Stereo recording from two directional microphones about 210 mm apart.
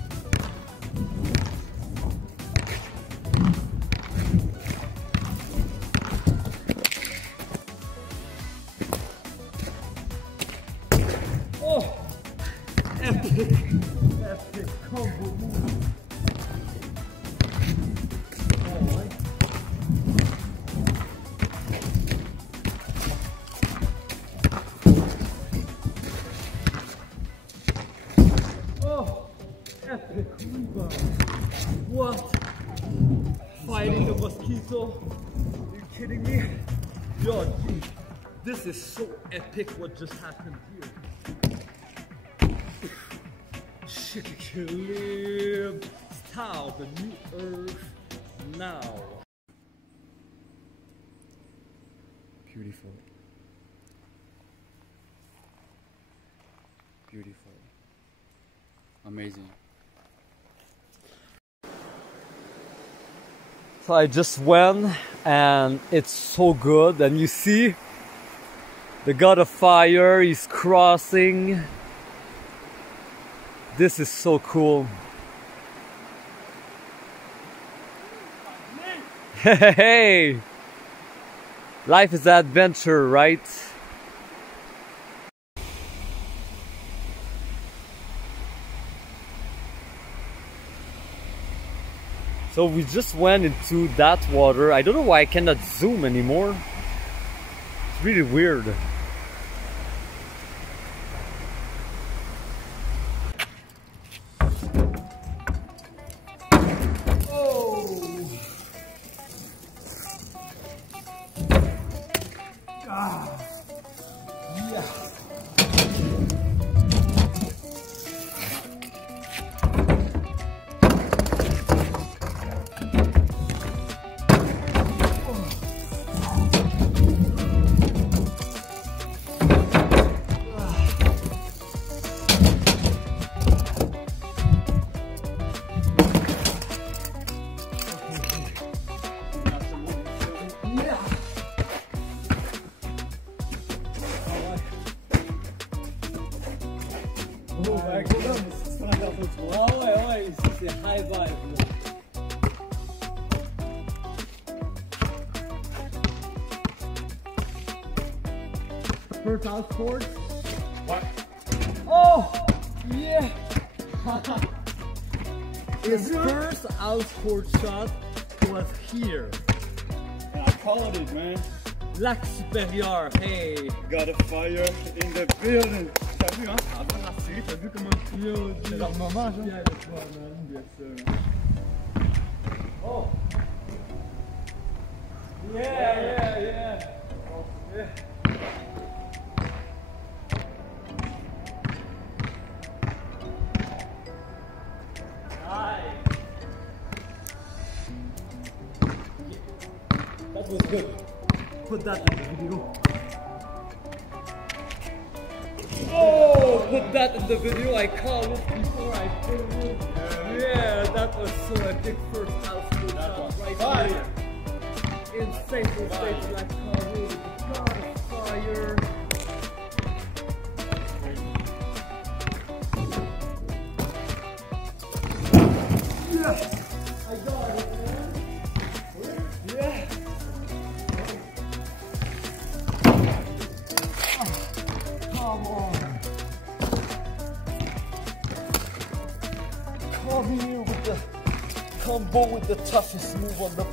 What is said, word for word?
Oh, epic, epic combo move. Oh, epic rebound. What? Fighting the mosquito? Are you kidding me? Yo, geez, this is so epic what just happened here. Clip style, the new earth now. Beautiful. Beautiful. Amazing. So I just went and it's so good, and you see the God of Fire is crossing. This is so cool. Hey! Life is adventure, right? So we just went into that water. I don't know why I cannot zoom anymore. It's really weird. Oh my goodness, ah ouais, ouais, ici c'est high vibe. First house sports. What? Oh, yeah. His first outboard shot was here. I called it, man. Lac Supérieur, hey. God of Fire in the building. T'as vu, hein? Avant la série, t'as vu comment yo, c'est leur moment, je viens de toi, man. Bien sûr. Oh! Yeah, yeah, yeah. Oh, yeah. Nice. That was good. Put that in the video. Oh, put that in the video. I called it before I put it in. Yeah, yeah, that was so epic. First house shot right fire. There. Insane for stage like Carl. God of Fire. Yes! I got it, man. Yeah. Come on. Come here with the combo with the toughest move on the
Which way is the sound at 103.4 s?
5° right (ahead or behind).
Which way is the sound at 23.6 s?
45° right (ahead or behind).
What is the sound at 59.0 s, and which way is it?
Speech, 25° right (ahead or behind).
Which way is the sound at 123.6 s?
Centre (ahead or behind).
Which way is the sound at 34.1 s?
Centre (ahead or behind).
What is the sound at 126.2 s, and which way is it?
Music, 5° left (ahead or behind).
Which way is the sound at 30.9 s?
55° right (ahead or behind).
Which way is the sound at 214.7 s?
5° left (ahead or behind).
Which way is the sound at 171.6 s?
Centre (ahead or behind).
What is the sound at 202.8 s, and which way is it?
Music, centre (ahead or behind).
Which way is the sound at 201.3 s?
15° right (ahead or behind).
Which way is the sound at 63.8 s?
5° left (ahead or behind).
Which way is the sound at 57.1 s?
5° right (ahead or behind).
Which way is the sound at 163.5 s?
Centre (ahead or behind).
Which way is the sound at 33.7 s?
5° right (ahead or behind).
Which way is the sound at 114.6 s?
20° left (ahead or behind).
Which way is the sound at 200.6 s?
20° right (ahead or behind).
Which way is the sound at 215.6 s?
Centre (ahead or behind).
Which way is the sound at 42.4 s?
5° left (ahead or behind).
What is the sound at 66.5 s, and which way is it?
Speech, 10° left (ahead or behind).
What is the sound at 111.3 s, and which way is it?
Music, centre (ahead or behind).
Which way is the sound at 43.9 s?
Centre (ahead or behind).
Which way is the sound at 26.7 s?
50° right (ahead or behind).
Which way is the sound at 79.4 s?
5° left (ahead or behind).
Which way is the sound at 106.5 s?
Centre (ahead or behind).